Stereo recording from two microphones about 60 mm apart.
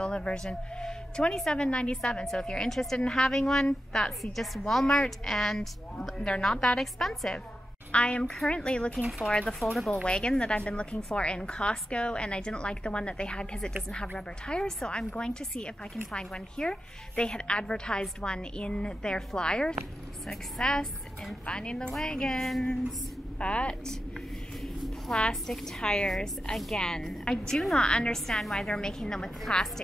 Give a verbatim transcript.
version, twenty-seven ninety-seven. So if you're interested in having one, that's just Walmart, and they're not that expensive. I am currently looking for the foldable wagon that I've been looking for in Costco, and I didn't like the one that they had because it doesn't have rubber tires, so I'm going to see if I can find one here. They had advertised one in their flyer. Success in finding the wagons, but plastic tires again. I do not understand why they're making them with plastic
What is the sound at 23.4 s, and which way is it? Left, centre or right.
A woman's voice, centre.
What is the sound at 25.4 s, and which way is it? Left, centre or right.
A woman's voice, centre.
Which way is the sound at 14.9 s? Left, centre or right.
Centre.